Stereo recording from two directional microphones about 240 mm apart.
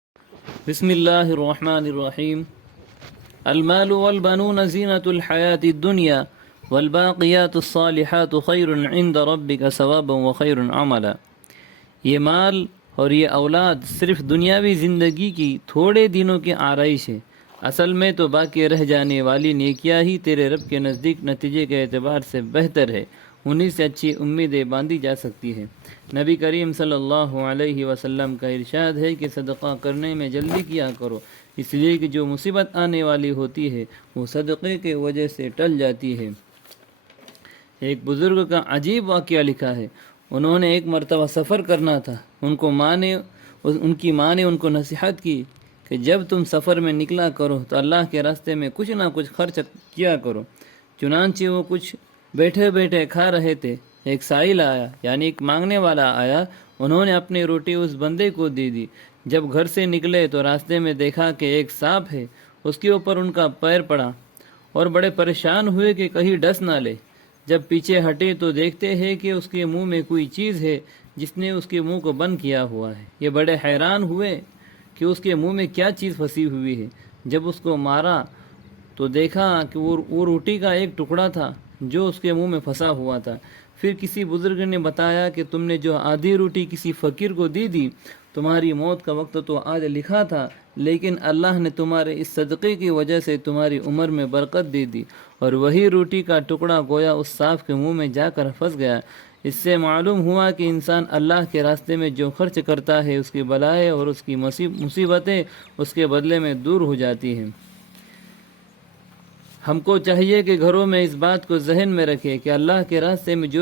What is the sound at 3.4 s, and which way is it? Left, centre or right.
Speech, right.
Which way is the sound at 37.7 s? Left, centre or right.
Right.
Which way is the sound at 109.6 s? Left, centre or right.
Right.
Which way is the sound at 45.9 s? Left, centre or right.
Right.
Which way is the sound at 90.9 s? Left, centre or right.
Right.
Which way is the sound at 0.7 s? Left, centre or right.
Right.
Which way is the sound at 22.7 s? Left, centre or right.
Right.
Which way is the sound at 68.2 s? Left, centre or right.
Right.